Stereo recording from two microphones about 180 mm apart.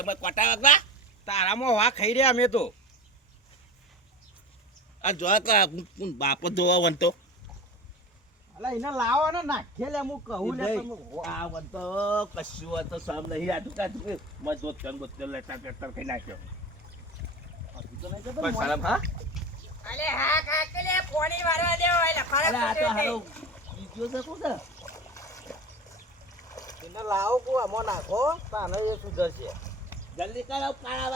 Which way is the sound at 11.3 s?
5° left (ahead or behind).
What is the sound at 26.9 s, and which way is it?
Speech, 15° right (ahead or behind).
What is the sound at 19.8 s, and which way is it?
Speech, 10° left (ahead or behind).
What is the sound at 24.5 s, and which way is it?
Trickle, 15° left (ahead or behind).